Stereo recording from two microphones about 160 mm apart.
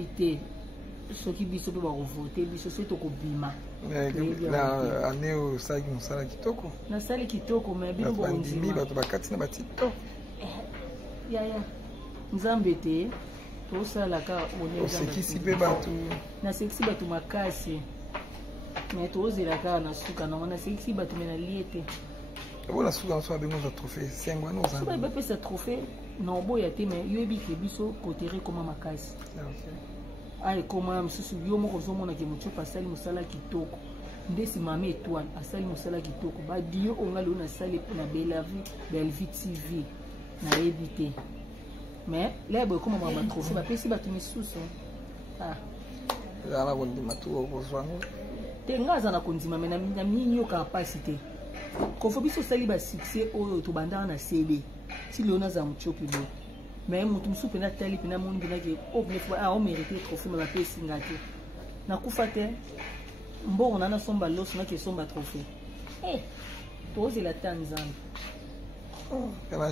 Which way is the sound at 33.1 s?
10° right (ahead or behind).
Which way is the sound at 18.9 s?
15° right (ahead or behind).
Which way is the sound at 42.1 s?
15° right (ahead or behind).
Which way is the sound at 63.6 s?
15° right (ahead or behind).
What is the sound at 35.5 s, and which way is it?
Speech, 15° right (ahead or behind).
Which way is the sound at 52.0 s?
15° right (ahead or behind).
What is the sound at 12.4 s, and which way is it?
Speech, 15° right (ahead or behind).